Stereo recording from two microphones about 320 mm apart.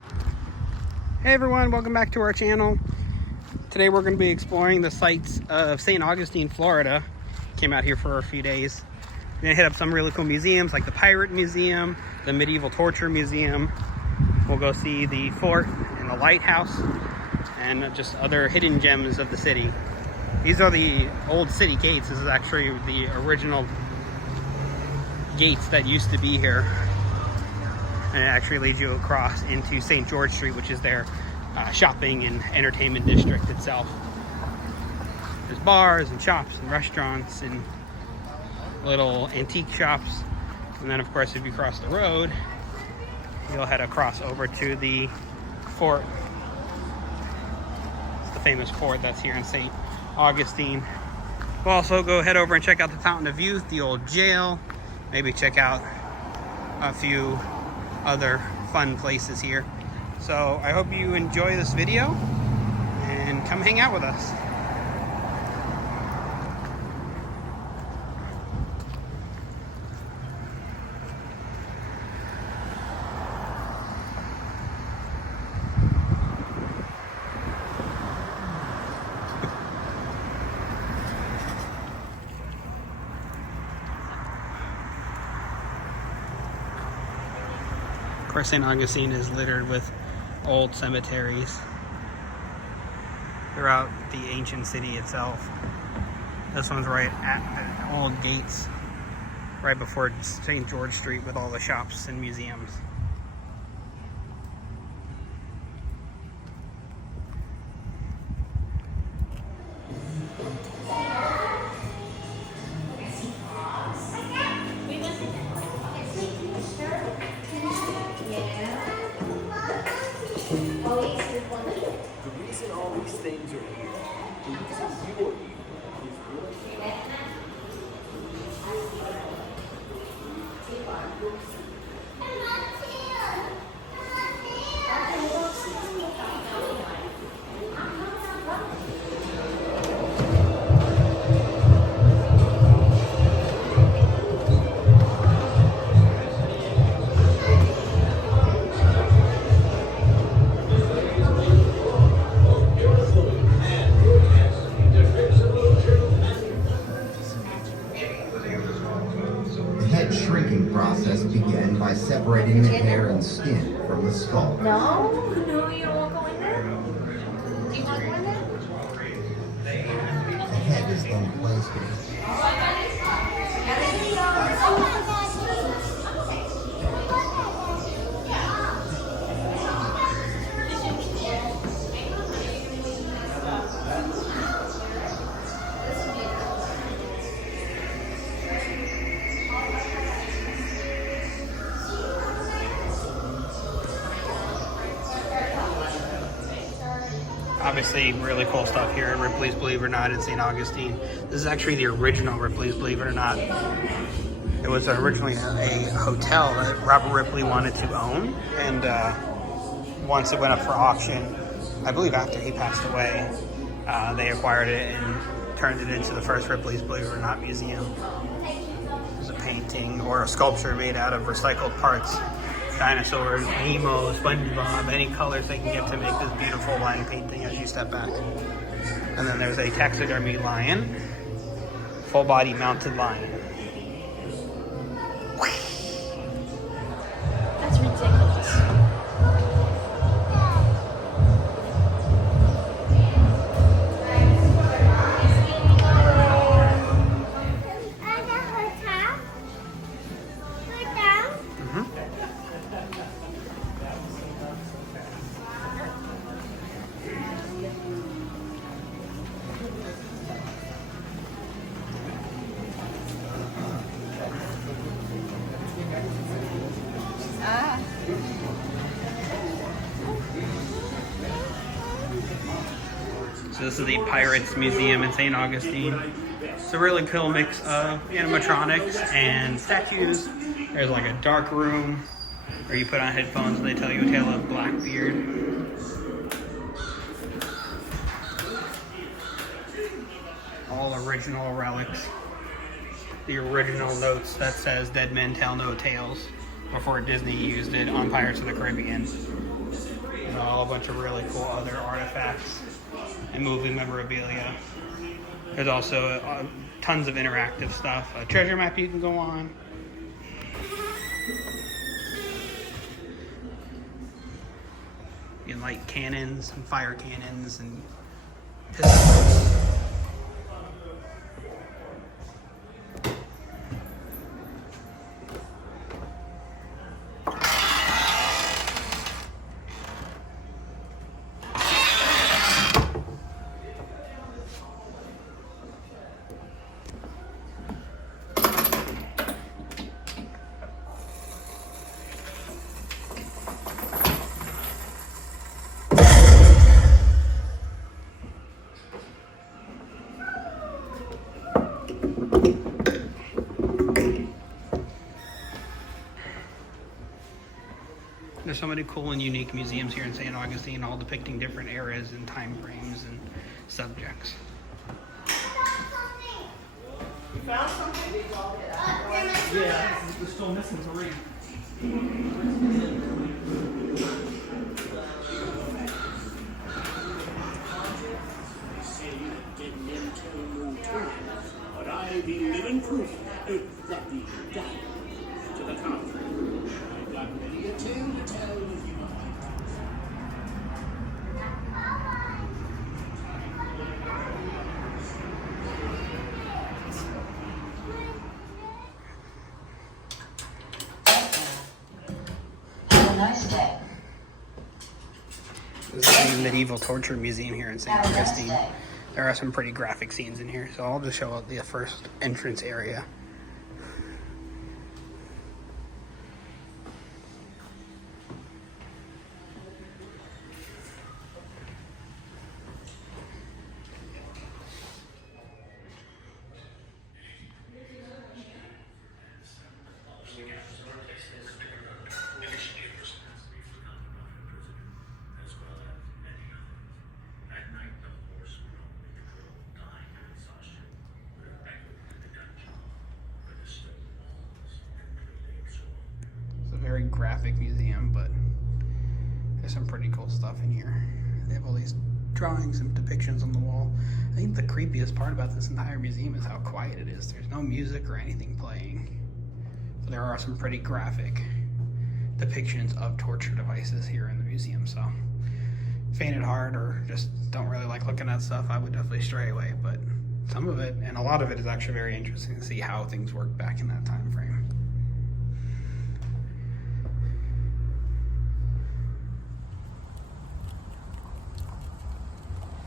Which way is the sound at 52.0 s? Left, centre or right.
Centre.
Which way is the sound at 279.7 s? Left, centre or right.
Centre.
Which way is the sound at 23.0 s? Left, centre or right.
Centre.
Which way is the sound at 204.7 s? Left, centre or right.
Centre.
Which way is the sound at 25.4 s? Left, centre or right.
Centre.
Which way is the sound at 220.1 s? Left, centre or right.
Centre.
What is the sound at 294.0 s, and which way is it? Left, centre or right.
Speech, centre.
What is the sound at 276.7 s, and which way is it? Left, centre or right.
Speech, centre.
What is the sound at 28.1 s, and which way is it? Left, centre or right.
Speech, centre.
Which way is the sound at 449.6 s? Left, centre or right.
Centre.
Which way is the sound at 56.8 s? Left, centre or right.
Centre.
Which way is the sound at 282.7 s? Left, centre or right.
Left.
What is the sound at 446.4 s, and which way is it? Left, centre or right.
Music, centre.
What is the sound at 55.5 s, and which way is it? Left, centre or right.
Speech, centre.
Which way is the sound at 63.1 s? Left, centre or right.
Centre.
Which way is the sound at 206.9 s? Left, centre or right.
Centre.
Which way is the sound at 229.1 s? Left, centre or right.
Centre.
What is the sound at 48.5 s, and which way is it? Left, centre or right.
Speech, centre.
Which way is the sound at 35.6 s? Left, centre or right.
Centre.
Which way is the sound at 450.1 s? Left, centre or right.
Centre.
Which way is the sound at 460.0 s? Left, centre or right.
Centre.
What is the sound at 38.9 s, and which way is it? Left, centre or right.
Speech, centre.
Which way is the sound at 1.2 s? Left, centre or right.
Centre.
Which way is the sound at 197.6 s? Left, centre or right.
Centre.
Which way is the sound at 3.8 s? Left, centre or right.
Centre.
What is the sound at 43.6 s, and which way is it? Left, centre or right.
Speech, centre.